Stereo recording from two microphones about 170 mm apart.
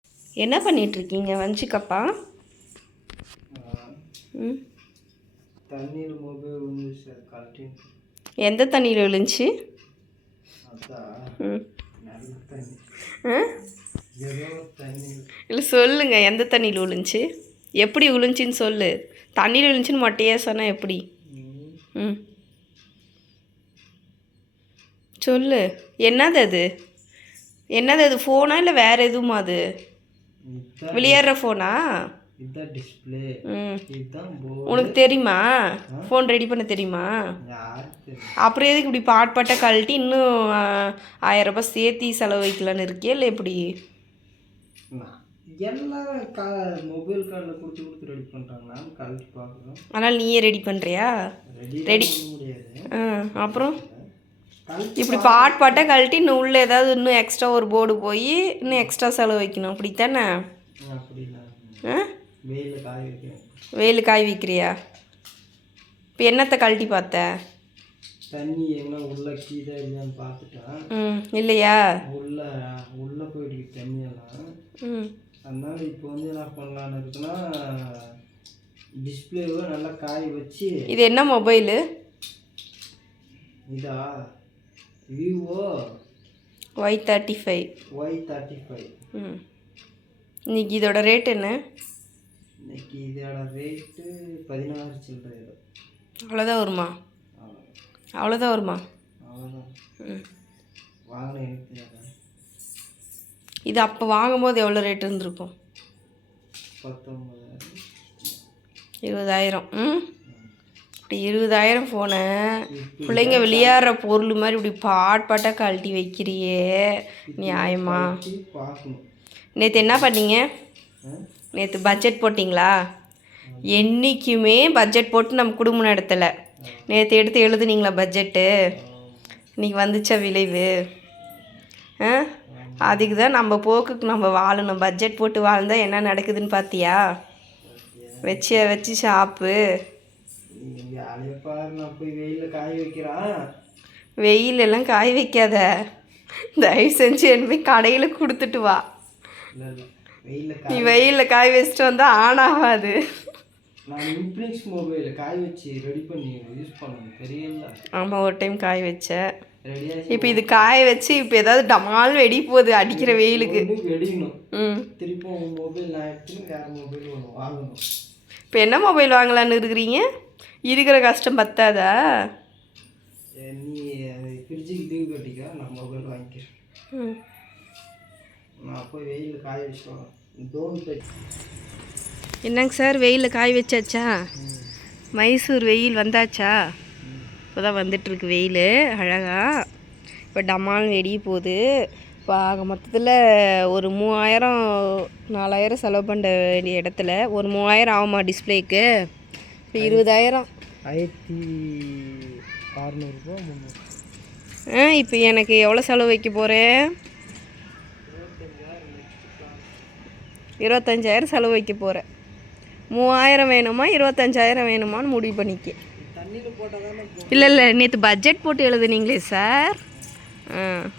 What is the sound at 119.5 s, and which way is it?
Speech, 10° right (ahead or behind).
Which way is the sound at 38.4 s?
5° right (ahead or behind).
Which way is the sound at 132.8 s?
15° right (ahead or behind).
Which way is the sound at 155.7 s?
45° right (ahead or behind).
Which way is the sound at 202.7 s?
50° left (ahead or behind).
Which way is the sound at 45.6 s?
35° right (ahead or behind).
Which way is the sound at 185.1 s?
15° left (ahead or behind).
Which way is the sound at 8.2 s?
5° right (ahead or behind).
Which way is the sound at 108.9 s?
15° right (ahead or behind).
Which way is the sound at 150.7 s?
15° right (ahead or behind).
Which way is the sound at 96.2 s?
10° right (ahead or behind).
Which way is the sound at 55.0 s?
10° right (ahead or behind).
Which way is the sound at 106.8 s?
35° right (ahead or behind).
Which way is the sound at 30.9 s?
5° right (ahead or behind).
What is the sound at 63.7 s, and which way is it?
A woman's voice, 15° right (ahead or behind).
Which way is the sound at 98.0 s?
10° right (ahead or behind).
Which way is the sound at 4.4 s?
Centre (ahead or behind).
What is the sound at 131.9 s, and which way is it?
Speech, 15° right (ahead or behind).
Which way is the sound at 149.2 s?
15° right (ahead or behind).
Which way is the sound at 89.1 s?
15° right (ahead or behind).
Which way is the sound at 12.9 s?
20° right (ahead or behind).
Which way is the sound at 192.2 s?
25° left (ahead or behind).